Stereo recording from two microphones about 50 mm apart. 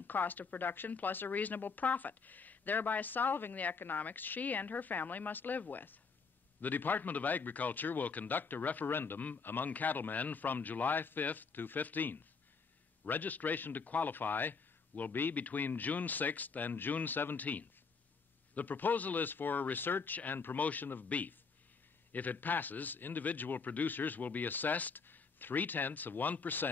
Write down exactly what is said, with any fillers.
cost of production plus a reasonable profit, thereby solving the economics she and her family must live with. The Department of Agriculture will conduct a referendum among cattlemen from July fifth to fifteenth. Registration to qualify will be between June sixth and June seventeenth. The proposal is for research and promotion of beef. If it passes, individual producers will be assessed three-tenths of one percent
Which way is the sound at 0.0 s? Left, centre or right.
Left.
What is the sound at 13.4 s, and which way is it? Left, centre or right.
A man's voice, left.